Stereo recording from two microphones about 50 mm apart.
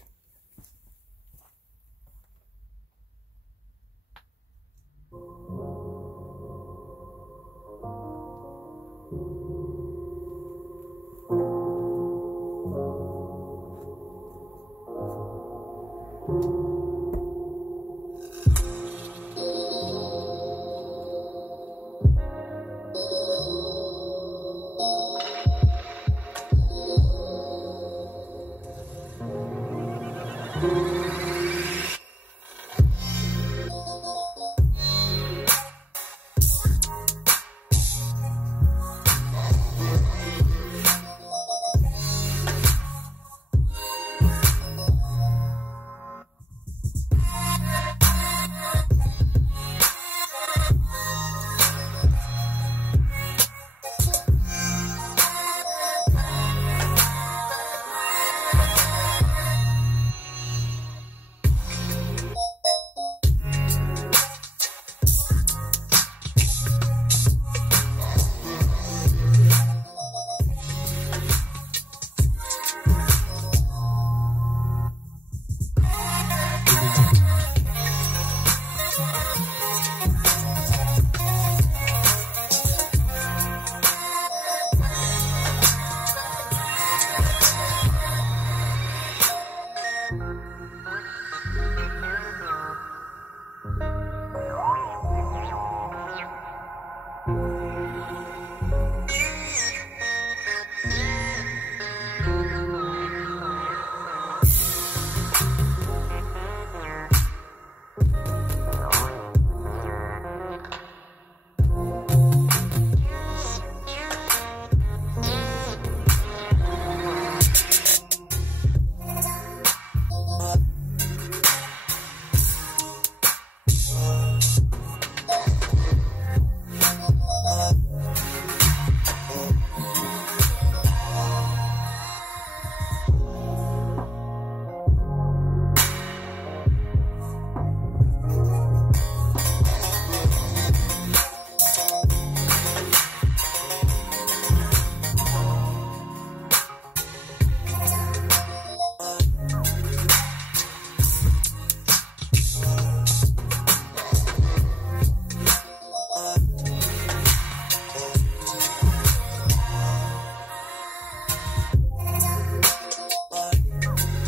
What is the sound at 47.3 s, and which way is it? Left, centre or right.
Music, right.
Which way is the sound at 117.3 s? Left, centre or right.
Right.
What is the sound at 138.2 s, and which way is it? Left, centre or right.
Music, right.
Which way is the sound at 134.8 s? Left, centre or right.
Centre.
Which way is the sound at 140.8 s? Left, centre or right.
Right.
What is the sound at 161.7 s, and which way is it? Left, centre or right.
Music, right.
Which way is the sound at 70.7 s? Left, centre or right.
Right.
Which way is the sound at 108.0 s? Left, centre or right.
Right.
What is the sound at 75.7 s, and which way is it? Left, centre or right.
Music, right.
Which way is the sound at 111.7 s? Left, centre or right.
Right.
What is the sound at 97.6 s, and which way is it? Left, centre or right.
Music, right.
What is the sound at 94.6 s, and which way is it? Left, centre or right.
Music, right.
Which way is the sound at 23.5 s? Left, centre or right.
Right.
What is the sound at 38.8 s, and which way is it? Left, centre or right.
Music, right.